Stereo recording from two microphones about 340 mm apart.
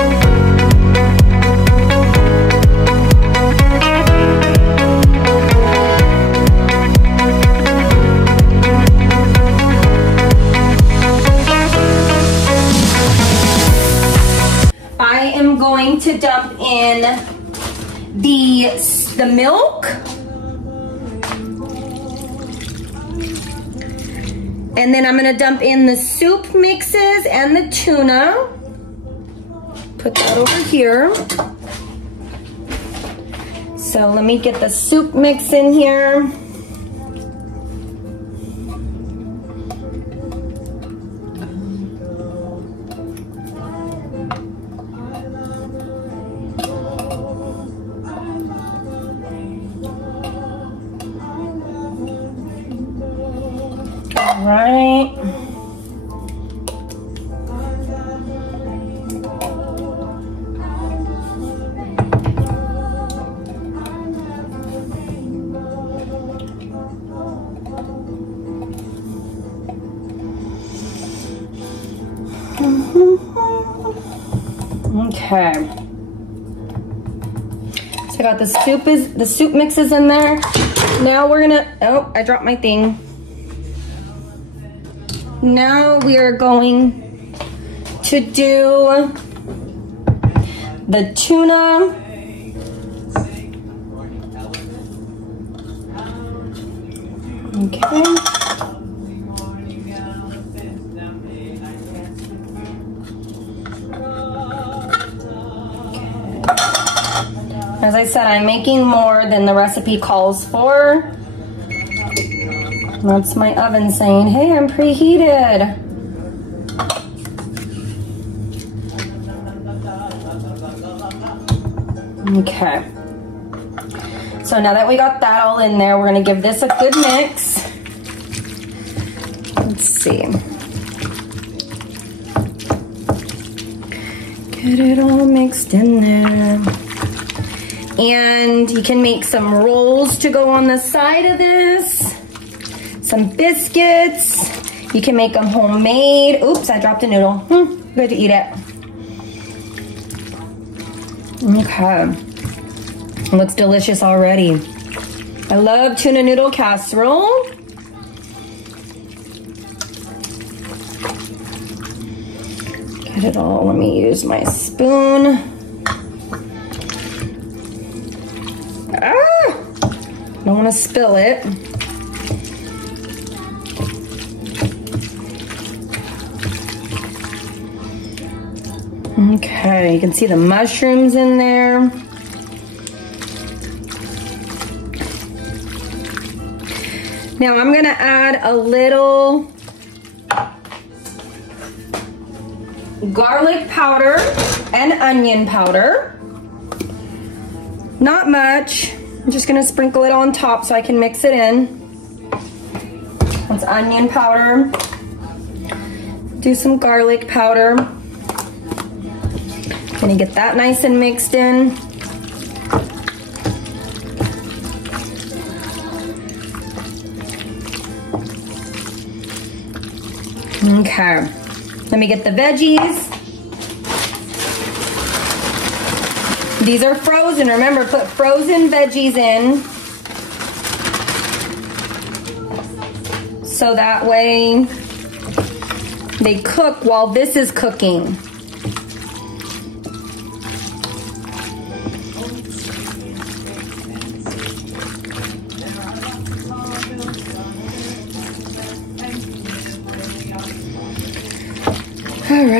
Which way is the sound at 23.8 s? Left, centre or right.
Left.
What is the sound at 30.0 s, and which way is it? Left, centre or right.
A woman's voice, left.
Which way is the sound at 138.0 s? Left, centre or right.
Left.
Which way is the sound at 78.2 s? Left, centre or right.
Left.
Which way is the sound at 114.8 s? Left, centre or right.
Centre.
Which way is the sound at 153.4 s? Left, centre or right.
Left.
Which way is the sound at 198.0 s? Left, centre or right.
Left.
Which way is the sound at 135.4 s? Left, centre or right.
Left.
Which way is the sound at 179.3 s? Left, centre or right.
Left.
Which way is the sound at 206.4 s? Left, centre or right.
Left.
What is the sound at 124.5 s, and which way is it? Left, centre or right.
A woman's voice, centre.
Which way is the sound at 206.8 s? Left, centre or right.
Left.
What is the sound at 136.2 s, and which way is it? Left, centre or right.
Music, centre.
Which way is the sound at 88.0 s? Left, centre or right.
Left.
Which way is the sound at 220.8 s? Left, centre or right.
Left.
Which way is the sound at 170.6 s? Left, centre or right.
Left.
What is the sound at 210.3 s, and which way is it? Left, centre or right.
Speech, left.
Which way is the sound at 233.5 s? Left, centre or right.
Left.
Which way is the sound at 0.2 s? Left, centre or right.
Centre.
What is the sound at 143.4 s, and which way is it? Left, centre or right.
Speech, left.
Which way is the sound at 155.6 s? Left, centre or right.
Left.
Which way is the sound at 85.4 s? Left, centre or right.
Right.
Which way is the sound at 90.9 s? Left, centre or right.
Centre.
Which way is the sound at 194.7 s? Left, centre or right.
Left.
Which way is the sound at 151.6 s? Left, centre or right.
Left.